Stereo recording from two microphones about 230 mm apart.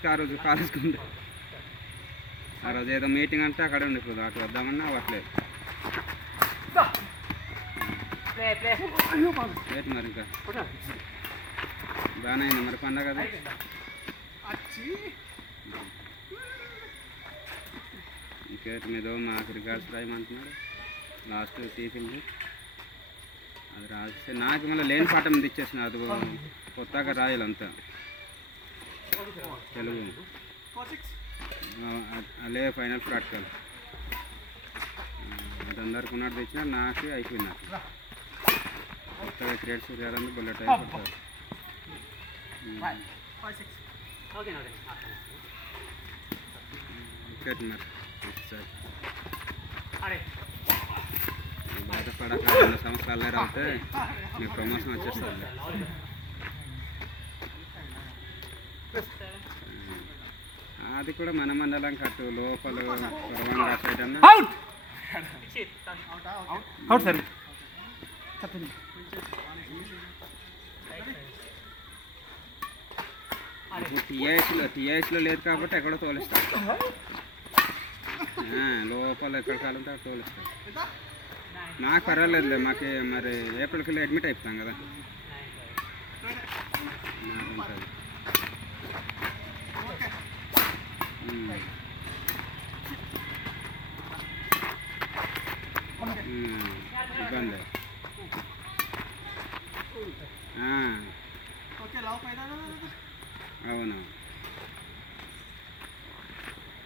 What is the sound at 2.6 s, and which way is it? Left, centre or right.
Speech, left.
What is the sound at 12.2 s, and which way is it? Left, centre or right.
Speech, left.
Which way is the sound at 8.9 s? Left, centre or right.
Centre.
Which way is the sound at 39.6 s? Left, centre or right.
Left.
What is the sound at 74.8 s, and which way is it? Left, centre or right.
Speech, left.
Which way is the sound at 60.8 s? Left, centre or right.
Left.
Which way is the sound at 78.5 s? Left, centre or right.
Left.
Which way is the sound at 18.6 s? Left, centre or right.
Left.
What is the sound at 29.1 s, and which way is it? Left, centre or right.
Speech, left.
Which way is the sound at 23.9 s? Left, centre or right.
Left.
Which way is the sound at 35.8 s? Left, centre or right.
Left.